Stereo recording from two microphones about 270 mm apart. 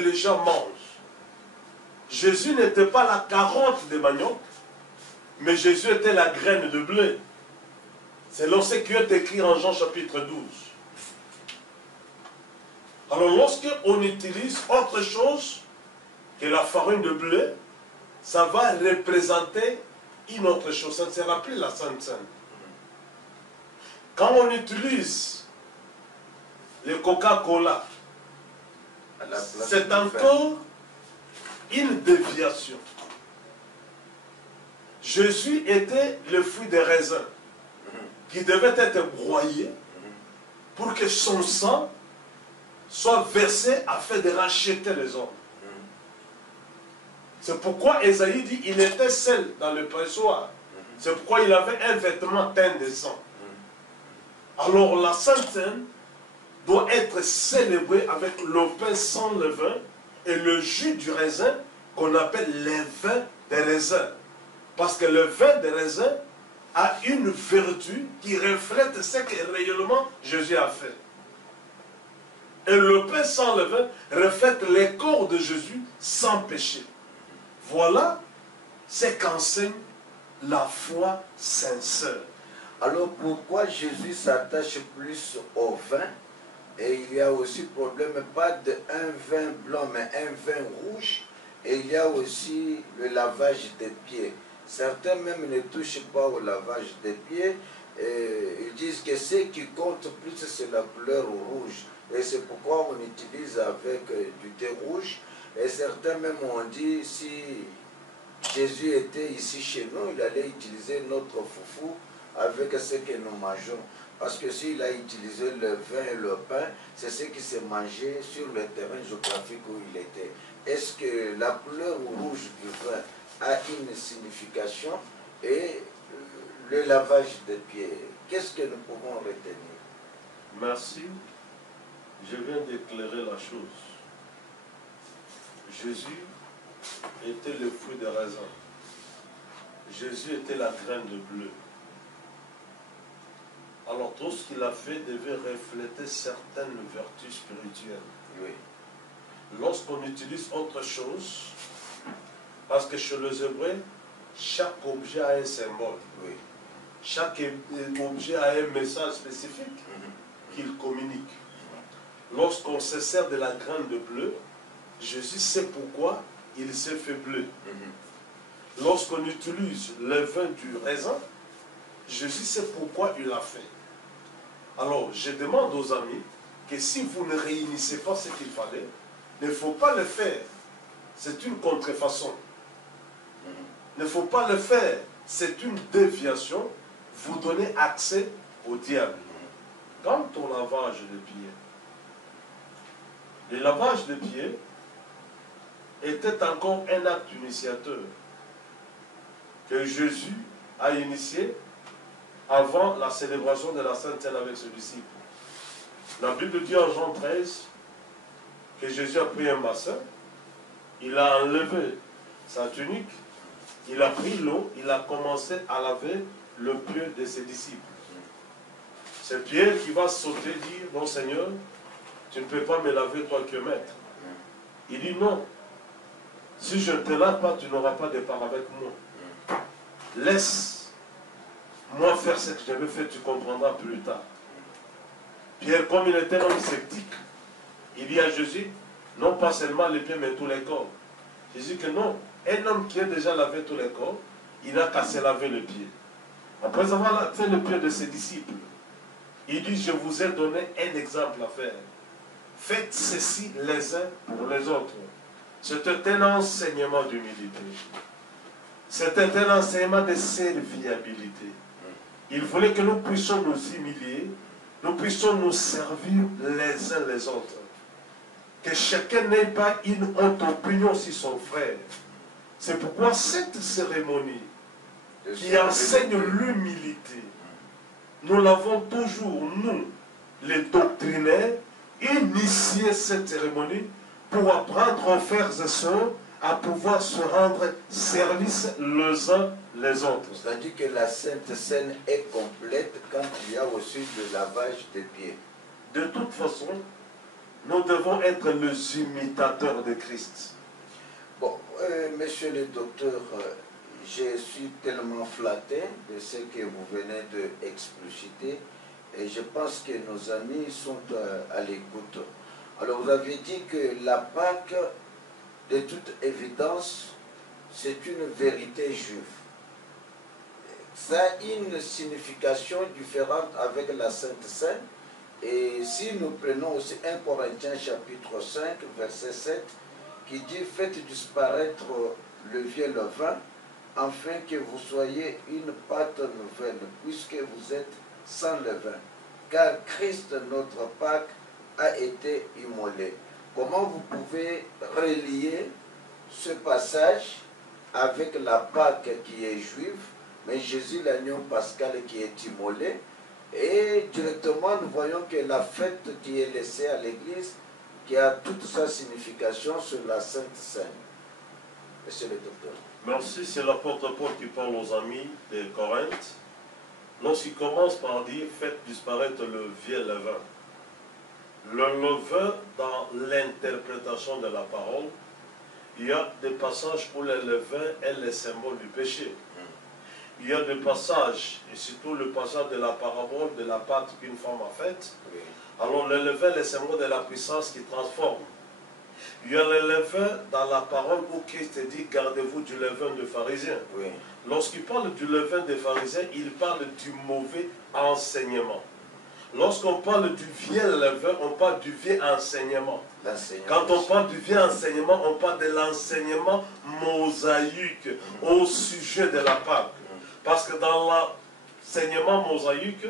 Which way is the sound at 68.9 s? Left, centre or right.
Centre.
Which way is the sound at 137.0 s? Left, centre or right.
Centre.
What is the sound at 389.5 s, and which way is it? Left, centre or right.
Speech, centre.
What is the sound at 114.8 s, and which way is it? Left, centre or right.
Speech, centre.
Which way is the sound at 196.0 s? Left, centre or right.
Centre.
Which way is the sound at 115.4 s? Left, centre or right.
Centre.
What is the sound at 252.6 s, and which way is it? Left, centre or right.
Speech, centre.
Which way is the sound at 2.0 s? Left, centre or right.
Centre.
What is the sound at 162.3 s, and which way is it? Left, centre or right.
A man's voice, centre.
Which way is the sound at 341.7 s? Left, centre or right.
Centre.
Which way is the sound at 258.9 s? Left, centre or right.
Centre.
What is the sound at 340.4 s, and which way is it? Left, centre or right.
Speech, centre.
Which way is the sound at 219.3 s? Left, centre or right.
Centre.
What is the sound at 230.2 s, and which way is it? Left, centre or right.
Speech, centre.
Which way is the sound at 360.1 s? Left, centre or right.
Centre.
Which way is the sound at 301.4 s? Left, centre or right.
Centre.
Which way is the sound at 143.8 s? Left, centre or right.
Left.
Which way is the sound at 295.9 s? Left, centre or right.
Centre.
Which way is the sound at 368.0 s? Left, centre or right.
Centre.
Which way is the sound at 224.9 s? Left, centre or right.
Centre.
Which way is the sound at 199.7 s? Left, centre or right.
Centre.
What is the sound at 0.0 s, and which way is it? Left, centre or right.
A man's voice, centre.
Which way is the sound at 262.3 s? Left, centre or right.
Centre.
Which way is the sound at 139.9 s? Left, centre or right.
Centre.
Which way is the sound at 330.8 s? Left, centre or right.
Centre.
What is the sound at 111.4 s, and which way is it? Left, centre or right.
Speech, centre.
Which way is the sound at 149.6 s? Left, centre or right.
Centre.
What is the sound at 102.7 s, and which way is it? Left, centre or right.
Speech, centre.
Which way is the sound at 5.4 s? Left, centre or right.
Centre.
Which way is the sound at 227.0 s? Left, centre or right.
Centre.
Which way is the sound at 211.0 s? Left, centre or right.
Centre.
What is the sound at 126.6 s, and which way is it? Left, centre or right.
Speech, centre.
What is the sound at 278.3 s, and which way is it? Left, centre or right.
Speech, centre.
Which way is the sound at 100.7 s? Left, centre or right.
Centre.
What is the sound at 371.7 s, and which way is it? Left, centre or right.
Speech, centre.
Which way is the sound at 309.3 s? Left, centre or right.
Centre.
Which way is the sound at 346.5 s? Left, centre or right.
Centre.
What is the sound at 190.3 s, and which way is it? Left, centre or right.
Speech, left.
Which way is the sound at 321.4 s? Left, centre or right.
Centre.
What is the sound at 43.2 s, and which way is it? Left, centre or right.
Speech, centre.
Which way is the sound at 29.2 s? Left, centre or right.
Centre.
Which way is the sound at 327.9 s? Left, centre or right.
Centre.